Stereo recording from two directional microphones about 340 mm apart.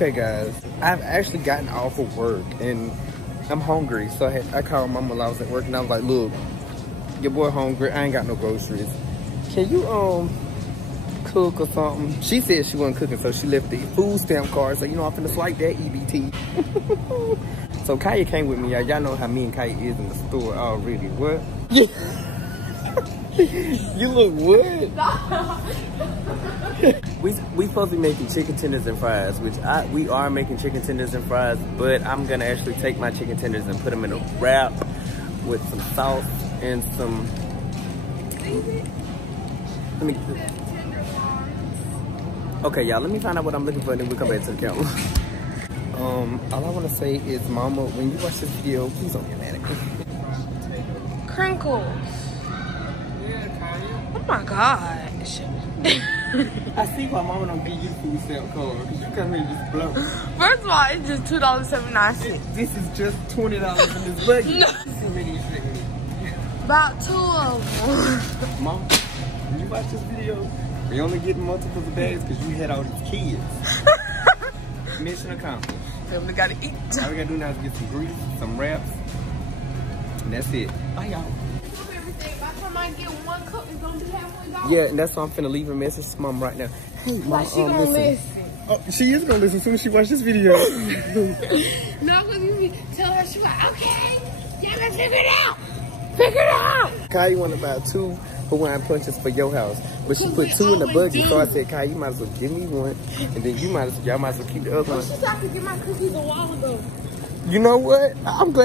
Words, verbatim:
Hey guys, I've actually gotten off of work and I'm hungry, so I, had, I called mama while I was at work and I was like, look, your boy hungry, I ain't got no groceries. Can you um cook or something? She said she wasn't cooking, so she left the food stamp card, so you know I'm finna swipe that E B T. So Kaya came with me, y'all. Y'all know how me and Kaya is in the store already. What? Yeah. You look what? we we supposed to be making chicken tenders and fries, which I we are making chicken tenders and fries, but I'm gonna actually take my chicken tenders and put them in a wrap with some sauce and some. Let me. Okay, y'all. Let me find out what I'm looking for, and then we'll come back to the camera. Um, all I want to say is, Mama, when you watch this video, please don't get mad at me. Crinkles. Oh my gosh. I see why Mama don't give you food stamp card, because you come here and just blow. First of all, it's just two dollars and seventy-nine cents. This is just twenty dollars in this budget. No. About two of them. Mama, when you watch this video, we only getting multiples of bags because you had all these kids. Mission accomplished. We gotta eat. All we gotta do now is get some grease, some wraps, and that's it. Bye, y'all. Yeah, and that's why I'm finna leave a message to Mom right now. Hey, Mom, like she um, gonna listen. listen. Oh, she is gonna listen as soon as she watches this video. No, because you tell her, she's like, okay, y'all gotta figure it out. Figure it out. Kaya wanted to buy two Hawaiian punches for your house, but she put two in the budget. So I said, Kaya, you might as well give me one, and then you might as well, y'all might as well keep the other one. She started to get my cookies a while ago. You know what? I'm glad.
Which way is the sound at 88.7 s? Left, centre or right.
Right.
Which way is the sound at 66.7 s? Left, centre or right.
Centre.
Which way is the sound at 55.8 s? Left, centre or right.
Centre.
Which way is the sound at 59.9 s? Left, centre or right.
Centre.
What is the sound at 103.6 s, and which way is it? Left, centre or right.
Speech, centre.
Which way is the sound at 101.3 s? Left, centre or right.
Centre.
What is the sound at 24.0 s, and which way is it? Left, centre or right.
Speech, centre.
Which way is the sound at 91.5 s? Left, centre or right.
Left.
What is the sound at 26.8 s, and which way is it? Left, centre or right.
Speech, right.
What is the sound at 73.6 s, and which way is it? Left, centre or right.
Dog, centre.